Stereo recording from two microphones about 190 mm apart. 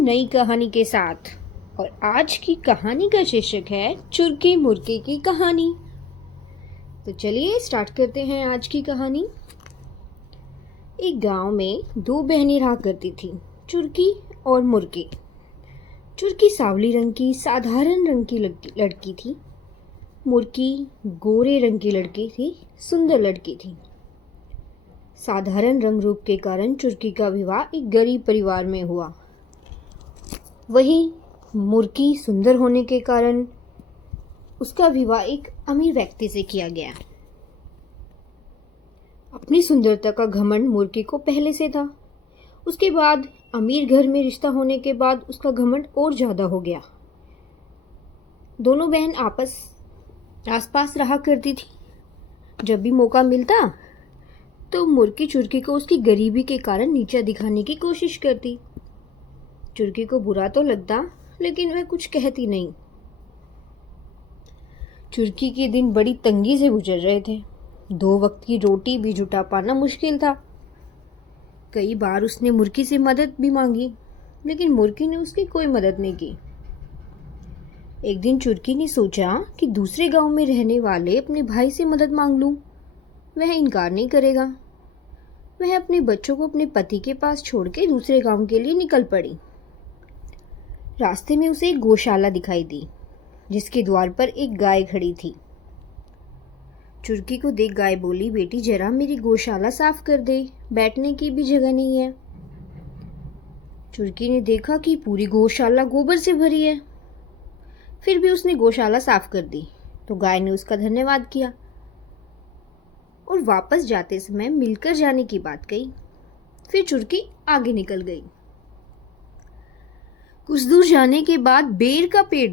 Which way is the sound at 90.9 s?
40° left (ahead or behind).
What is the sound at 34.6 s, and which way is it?
A woman's voice, 30° left (ahead or behind).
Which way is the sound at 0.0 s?
30° left (ahead or behind).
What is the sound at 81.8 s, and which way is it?
Speech, 55° left (ahead or behind).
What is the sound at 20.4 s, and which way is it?
A woman's voice, 30° left (ahead or behind).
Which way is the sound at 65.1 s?
25° left (ahead or behind).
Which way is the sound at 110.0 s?
40° left (ahead or behind).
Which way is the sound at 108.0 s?
50° left (ahead or behind).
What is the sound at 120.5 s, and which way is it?
A woman's voice, 55° left (ahead or behind).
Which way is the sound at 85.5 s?
50° left (ahead or behind).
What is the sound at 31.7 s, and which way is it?
A woman's voice, 20° left (ahead or behind).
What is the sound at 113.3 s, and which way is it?
A woman's voice, 55° left (ahead or behind).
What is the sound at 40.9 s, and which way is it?
A woman's voice, 25° left (ahead or behind).